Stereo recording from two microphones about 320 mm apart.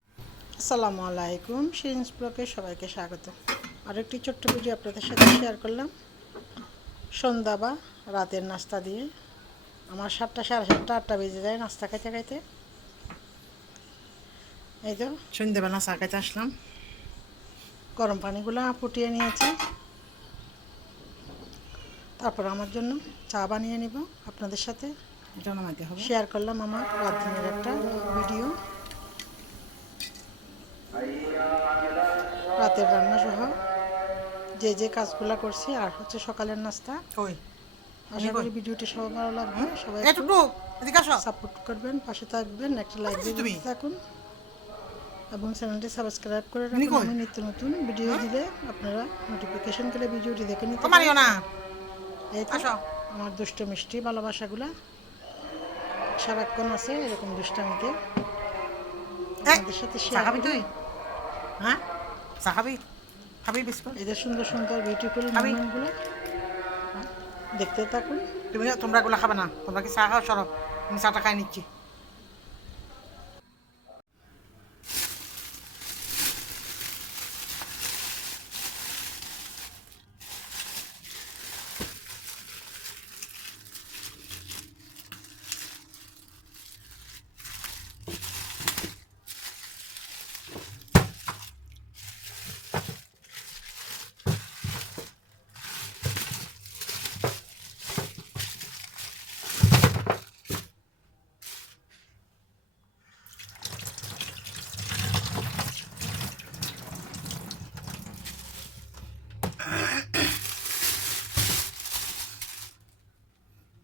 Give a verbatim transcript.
আসসালামু আলাইকুম, শিরিনস ব্লগে সবাইকে স্বাগত। আরেকটি ছোট্ট ভিডিও আপনাদের সাথে শেয়ার করলাম সন্ধ্যা বা রাতের নাস্তা দিয়ে। আমার সাতটা সাড়ে সাতটা আটটা বেজে যায় নাস্তা খাইতে খাইতে। এই তো সন্ধ্যাবেলা চা খাইতে আসলাম। গরম পানিগুলো ফুটিয়ে নিয়েছি, তারপর আমার জন্য চা বানিয়ে নিব। আপনাদের সাথে এটা নামাইতে হবে। শেয়ার করলাম আমার রাত দিনের একটা ভিডিও, রাতের রান্না সহ যে যে কাজগুলো করছি, আর হচ্ছে সকালের নাস্তা। ওই আশা করি ভিডিওটি সবার ভালো লাগবে। সবাই সাপোর্ট করবেন, পাশে থাকবেন, একটা লাইক দিয়ে থাকুন এবং চ্যানেলটি সাবস্ক্রাইব করে রাখুন। আমি নিত্য নতুন ভিডিও দিলে আপনারা নোটিফিকেশন পেলে ভিডিওটি দেখে নিতে পারেন। এই তো আমার দুষ্ট মিষ্টি ভালোবাসাগুলা সারাক্ষণ আছে এরকম দুষ্টামিতে আপনাদের সাথে শেয়ার করি। হ্যাঁ সাহাবি হাবি বিস্কুট, এদের সুন্দর সুন্দর বিউটিফুল মোমেন্টগুলো দেখতে থাকুন। তুমি তোমরা গুলো খাবে না? তোমরা কি চা খাও? সরো, আমি চাটা খাই নিচ্ছি।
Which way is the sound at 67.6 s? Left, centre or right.
Centre.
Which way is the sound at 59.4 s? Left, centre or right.
Centre.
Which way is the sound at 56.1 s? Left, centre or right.
Centre.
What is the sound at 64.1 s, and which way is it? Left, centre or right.
Speech, centre.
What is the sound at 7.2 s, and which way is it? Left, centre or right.
A woman's voice, centre.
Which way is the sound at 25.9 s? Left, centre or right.
Centre.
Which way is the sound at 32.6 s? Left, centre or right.
Centre.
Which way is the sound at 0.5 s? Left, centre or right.
Centre.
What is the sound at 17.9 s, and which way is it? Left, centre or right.
A woman's voice, centre.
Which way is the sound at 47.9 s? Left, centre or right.
Centre.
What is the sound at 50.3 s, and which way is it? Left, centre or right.
Speech, centre.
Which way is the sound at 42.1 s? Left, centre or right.
Centre.